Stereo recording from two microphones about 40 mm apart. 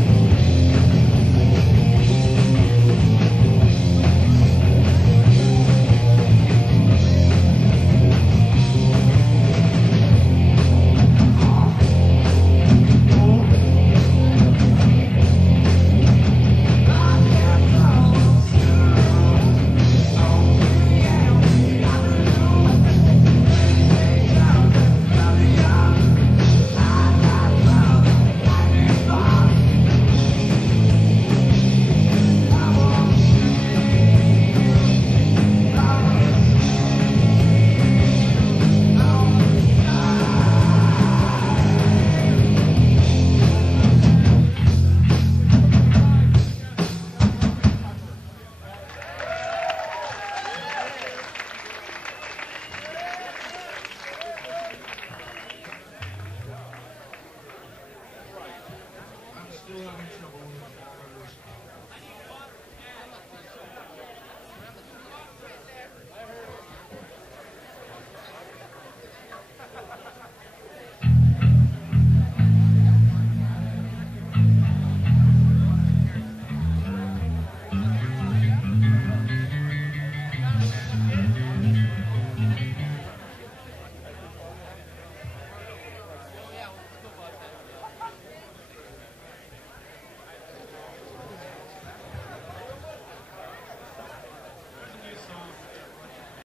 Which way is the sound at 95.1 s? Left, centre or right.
Left.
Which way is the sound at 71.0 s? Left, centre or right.
Left.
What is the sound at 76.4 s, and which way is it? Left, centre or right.
Music, left.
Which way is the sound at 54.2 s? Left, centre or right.
Left.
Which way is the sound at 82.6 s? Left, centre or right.
Left.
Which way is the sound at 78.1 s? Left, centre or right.
Centre.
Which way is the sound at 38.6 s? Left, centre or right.
Left.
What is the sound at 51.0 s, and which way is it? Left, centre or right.
Applause, left.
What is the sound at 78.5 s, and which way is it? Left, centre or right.
Music, left.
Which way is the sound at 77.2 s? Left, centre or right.
Left.